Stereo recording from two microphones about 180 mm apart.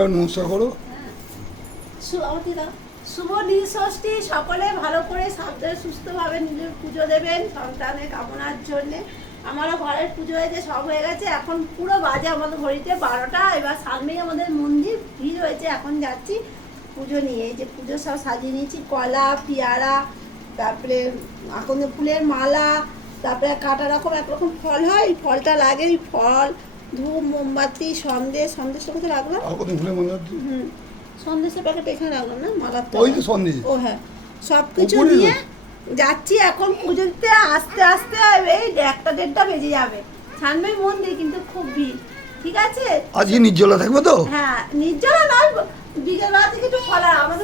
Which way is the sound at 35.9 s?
50° left (ahead or behind).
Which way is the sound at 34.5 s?
65° left (ahead or behind).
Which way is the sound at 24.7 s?
55° left (ahead or behind).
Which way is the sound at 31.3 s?
65° left (ahead or behind).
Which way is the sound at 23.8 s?
30° left (ahead or behind).